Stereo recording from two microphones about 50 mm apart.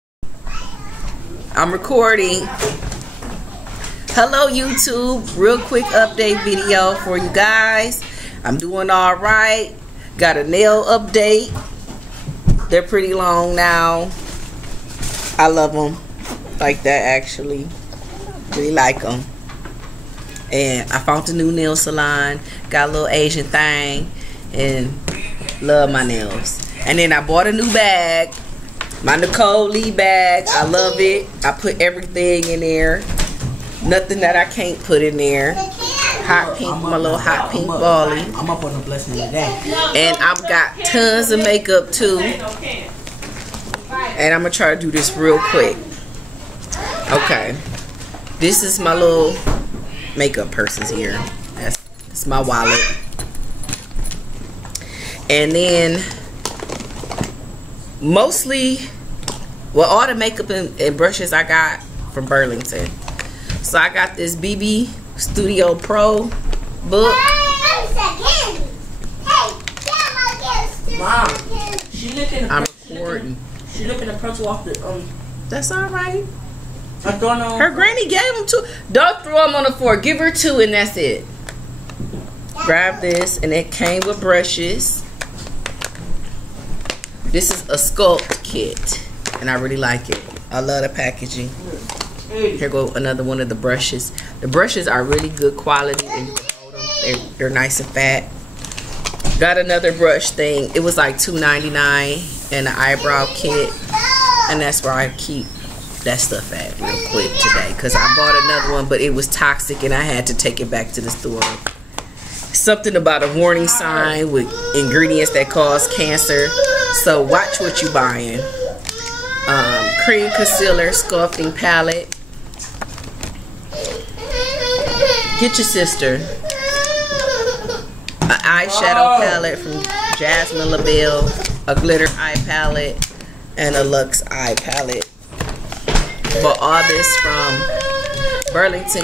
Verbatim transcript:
I'm recording. Hello YouTube, real quick update video for you guys. I'm doing all right. Got a nail update. They're pretty long now. I love them like that, actually. Really like them. And I found a new nail salon. Got a little Asian thing. And love my nails. And then I bought a new bag. My Nicole Lee bag. I love it. I put everything in there. Nothing that I can't put in there. Hot pink, my little hot pink volley. I'm up on the blessing today. And I've got tons of makeup too. And I'm gonna try to do this real quick. Okay. This is my little makeup purses here. That's, that's my wallet. And then mostly, well, all the makeup and, and brushes I got from Burlington. So I got this B B Studio Pro book. Mom, she looking. I'm recording. She looking the pencil off the um. That's all right. I don't know. Her granny gave them to. Don't throw them on the floor. Give her two, and that's it. Grab this, and it came with brushes. This is a sculpt kit, and I really like it. I love the packaging. Here go another one of the brushes. The brushes are really good quality, and you can hold them. They're, they're nice and fat. Got another brush thing. It was like two ninety-nine, and an eyebrow kit, and that's where I keep that stuff at real quick today, because I bought another one, but it was toxic, and I had to take it back to the store. Something about a warning sign with ingredients that cause cancer. So watch what you're buying. Um, cream concealer sculpting palette. Get your sister. An eyeshadow palette from Jasmine LaBelle. A glitter eye palette. And a luxe eye palette. Bought all this from Burlington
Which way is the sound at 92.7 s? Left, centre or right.
Centre.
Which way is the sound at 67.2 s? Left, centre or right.
Right.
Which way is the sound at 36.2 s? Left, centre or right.
Centre.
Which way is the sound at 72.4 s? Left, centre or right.
Centre.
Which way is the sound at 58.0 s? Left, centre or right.
Centre.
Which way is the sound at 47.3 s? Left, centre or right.
Centre.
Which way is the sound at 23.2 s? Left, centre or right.
Centre.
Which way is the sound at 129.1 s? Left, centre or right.
Centre.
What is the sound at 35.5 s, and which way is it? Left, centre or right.
Children playing, right.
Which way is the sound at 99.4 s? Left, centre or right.
Centre.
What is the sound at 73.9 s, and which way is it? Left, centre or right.
Speech, centre.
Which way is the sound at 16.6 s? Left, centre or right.
Centre.